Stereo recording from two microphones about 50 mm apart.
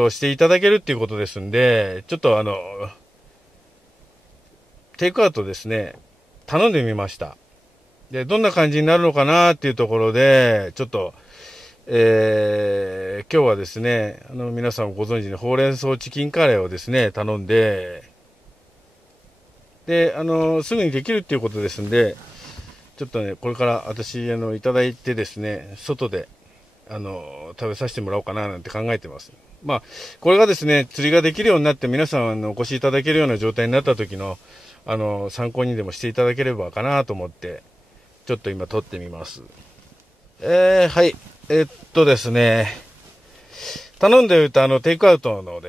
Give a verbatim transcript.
していただけるっていうことですんで、ちょっとあの、テイクアウトですね、頼んでみました。で、どんな感じになるのかなっていうところで、ちょっと、えー、今日はですね、あの、皆さんご存知のほうれん草チキンカレーをですね、頼んで、で、あの、すぐにできるっていうことですんで、ちょっとね、これから私、あの、いただいてですね、外で、あの、食べさせてもらおうかななんて考えてます。まあ、これがですね、釣りができるようになって皆さんあのお越しいただけるような状態になった時の、あの、参考にでもしていただければかなと思って、ちょっと今撮ってみます。えー、はい。えー、っとですね、頼んでおいたあの、テイクアウトのです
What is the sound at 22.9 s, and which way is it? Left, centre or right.
Speech, centre.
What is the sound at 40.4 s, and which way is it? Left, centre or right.
Speech, centre.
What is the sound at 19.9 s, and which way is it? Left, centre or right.
Speech, centre.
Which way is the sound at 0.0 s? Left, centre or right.
Centre.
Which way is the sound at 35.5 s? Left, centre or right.
Centre.